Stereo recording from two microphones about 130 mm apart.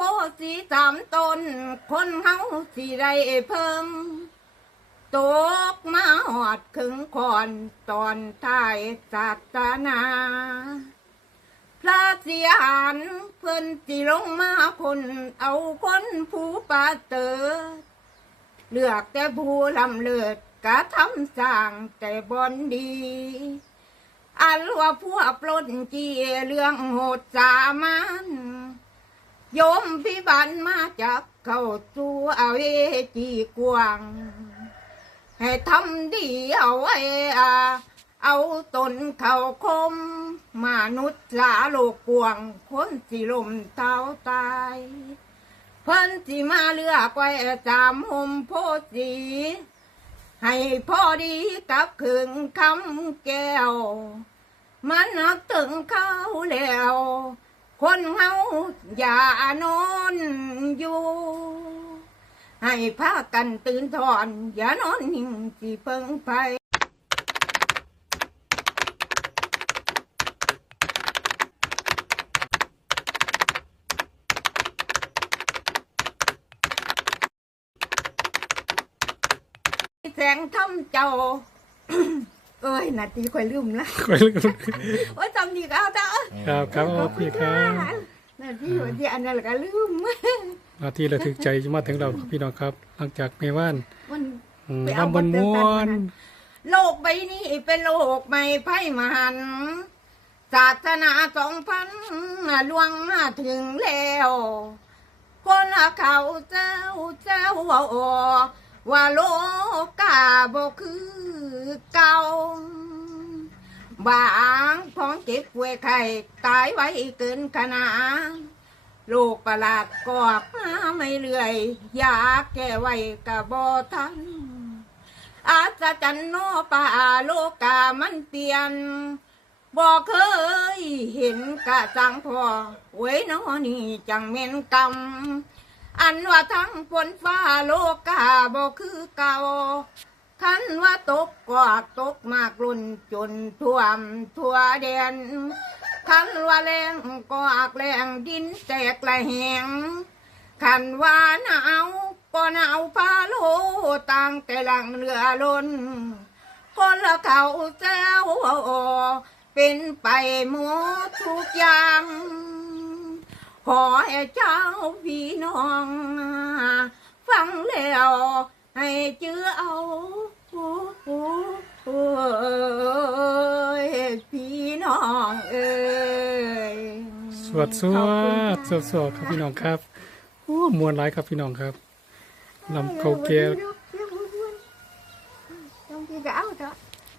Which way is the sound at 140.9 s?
Centre (ahead or behind).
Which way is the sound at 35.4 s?
40° right (ahead or behind).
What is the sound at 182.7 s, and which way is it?
Speech, 5° right (ahead or behind).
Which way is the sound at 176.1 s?
Centre (ahead or behind).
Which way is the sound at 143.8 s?
5° right (ahead or behind).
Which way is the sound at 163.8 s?
5° right (ahead or behind).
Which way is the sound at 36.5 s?
Centre (ahead or behind).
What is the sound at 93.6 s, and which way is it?
Speech, centre (ahead or behind).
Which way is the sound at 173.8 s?
Centre (ahead or behind).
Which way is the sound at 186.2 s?
Centre (ahead or behind).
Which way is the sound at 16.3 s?
10° right (ahead or behind).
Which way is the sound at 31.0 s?
5° right (ahead or behind).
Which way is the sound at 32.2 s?
Centre (ahead or behind).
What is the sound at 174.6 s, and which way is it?
Carnatic music, 5° left (ahead or behind).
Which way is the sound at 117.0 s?
5° left (ahead or behind).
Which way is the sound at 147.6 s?
5° right (ahead or behind).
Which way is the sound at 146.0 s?
40° right (ahead or behind).